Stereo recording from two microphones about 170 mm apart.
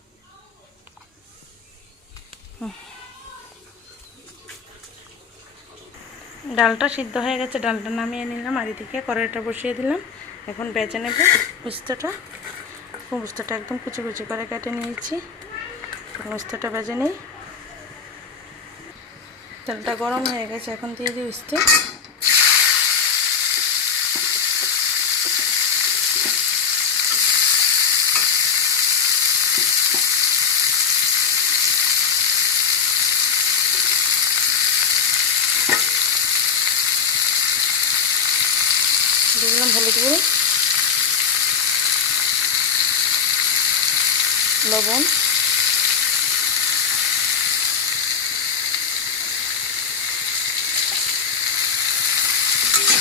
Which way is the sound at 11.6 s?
30° right (ahead or behind).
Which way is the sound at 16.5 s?
15° right (ahead or behind).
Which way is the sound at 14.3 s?
15° right (ahead or behind).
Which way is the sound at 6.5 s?
Centre (ahead or behind).